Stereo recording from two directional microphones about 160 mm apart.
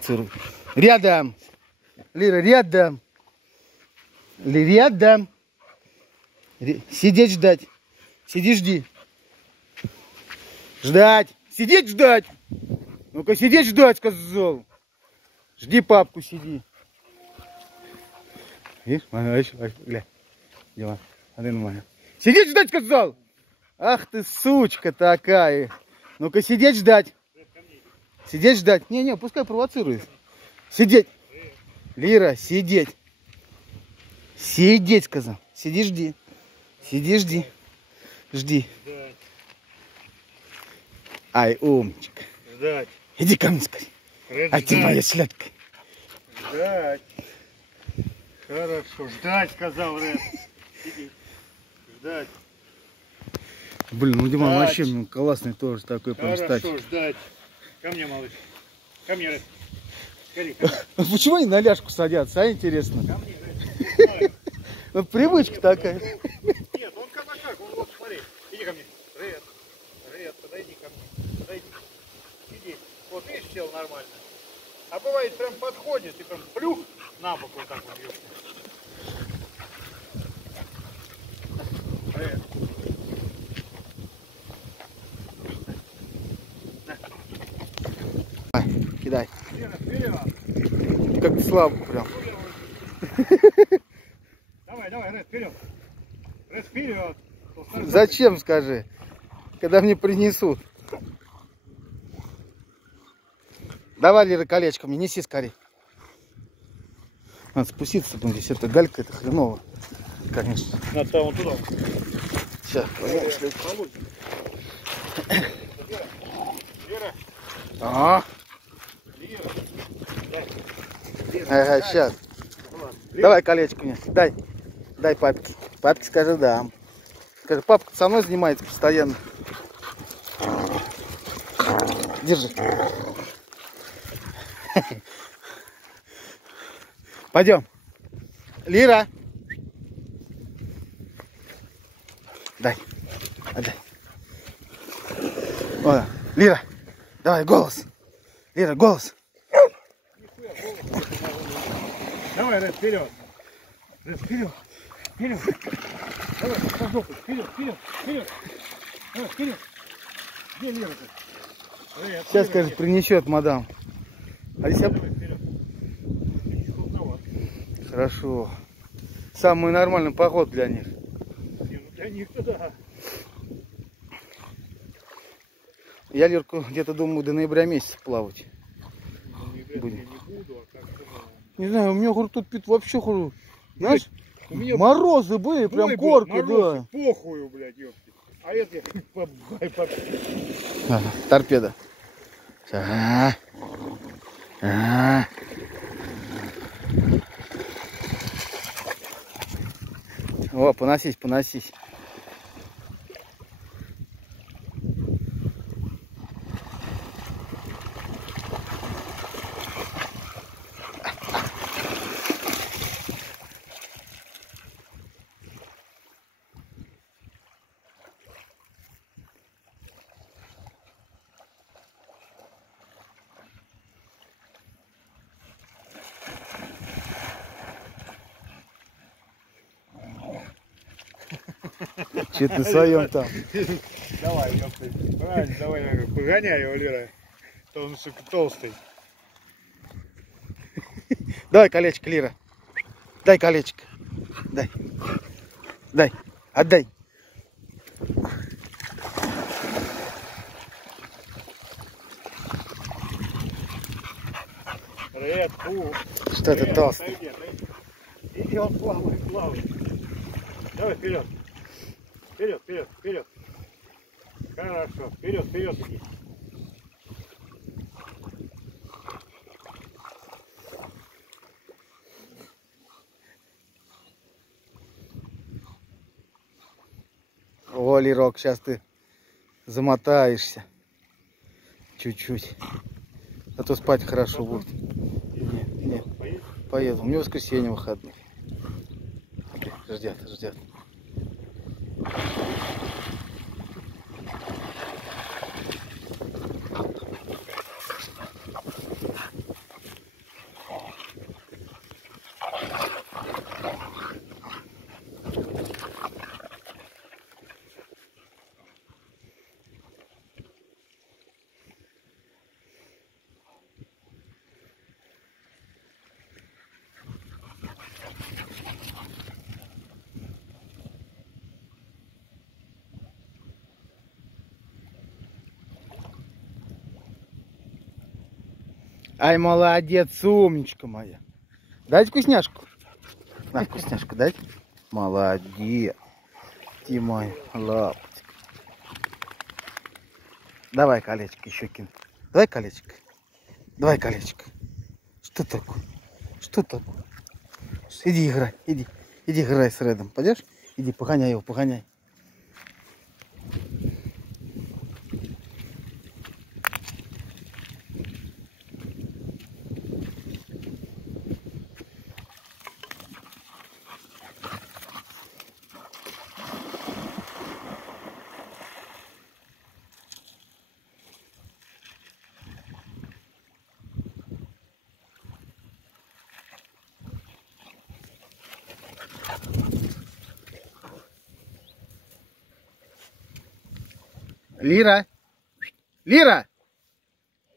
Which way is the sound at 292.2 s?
5° right (ahead or behind).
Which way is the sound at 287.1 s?
10° right (ahead or behind).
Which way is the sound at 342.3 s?
5° right (ahead or behind).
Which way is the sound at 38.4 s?
30° right (ahead or behind).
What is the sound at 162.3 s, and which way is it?
Speech, 25° right (ahead or behind).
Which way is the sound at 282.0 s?
15° right (ahead or behind).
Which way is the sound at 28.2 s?
20° right (ahead or behind).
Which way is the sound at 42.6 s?
30° right (ahead or behind).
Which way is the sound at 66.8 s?
20° left (ahead or behind).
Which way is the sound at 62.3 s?
30° right (ahead or behind).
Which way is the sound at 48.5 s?
25° right (ahead or behind).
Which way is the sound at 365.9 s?
20° right (ahead or behind).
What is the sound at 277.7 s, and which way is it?
Speech, 15° right (ahead or behind).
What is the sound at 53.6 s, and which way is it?
Speech, 20° right (ahead or behind).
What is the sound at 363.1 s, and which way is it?
Dog, 5° right (ahead or behind).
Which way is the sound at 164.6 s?
15° right (ahead or behind).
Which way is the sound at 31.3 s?
40° right (ahead or behind).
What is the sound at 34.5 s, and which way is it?
Speech, 15° right (ahead or behind).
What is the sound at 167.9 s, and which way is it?
Speech, 15° right (ahead or behind).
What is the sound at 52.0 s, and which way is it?
Speech, centre (ahead or behind).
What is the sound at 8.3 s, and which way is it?
Speech, 45° right (ahead or behind).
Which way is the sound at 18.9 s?
15° right (ahead or behind).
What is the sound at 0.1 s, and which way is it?
Speech, 20° right (ahead or behind).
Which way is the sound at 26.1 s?
20° right (ahead or behind).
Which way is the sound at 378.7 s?
5° right (ahead or behind).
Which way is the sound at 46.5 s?
40° right (ahead or behind).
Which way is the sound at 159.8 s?
10° right (ahead or behind).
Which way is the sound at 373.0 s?
5° right (ahead or behind).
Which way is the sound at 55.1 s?
25° right (ahead or behind).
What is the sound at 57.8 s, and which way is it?
Speech, 65° right (ahead or behind).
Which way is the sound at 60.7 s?
20° right (ahead or behind).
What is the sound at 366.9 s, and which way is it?
Boat, 15° right (ahead or behind).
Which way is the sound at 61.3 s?
40° right (ahead or behind).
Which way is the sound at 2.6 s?
5° left (ahead or behind).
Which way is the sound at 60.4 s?
35° right (ahead or behind).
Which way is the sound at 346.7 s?
Centre (ahead or behind).